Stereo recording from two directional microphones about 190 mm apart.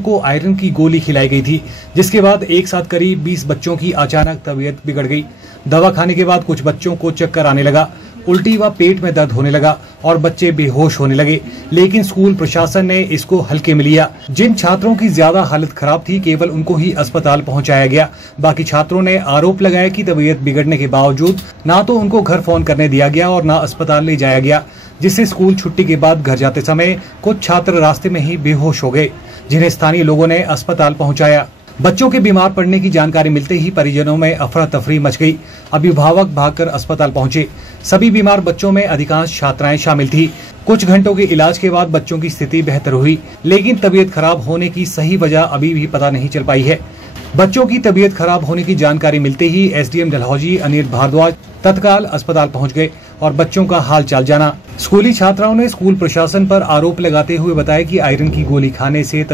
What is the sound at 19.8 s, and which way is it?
Speech, 15° left (ahead or behind).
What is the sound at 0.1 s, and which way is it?
A man's voice, 15° left (ahead or behind).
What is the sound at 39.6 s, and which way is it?
A man's voice, 15° left (ahead or behind).